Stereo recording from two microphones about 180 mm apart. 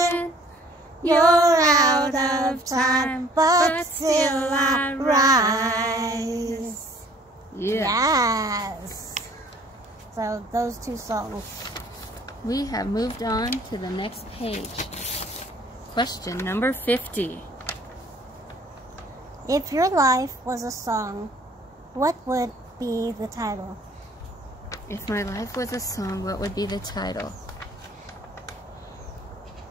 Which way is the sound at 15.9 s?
25° left (ahead or behind).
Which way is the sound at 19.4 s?
20° right (ahead or behind).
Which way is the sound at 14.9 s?
40° left (ahead or behind).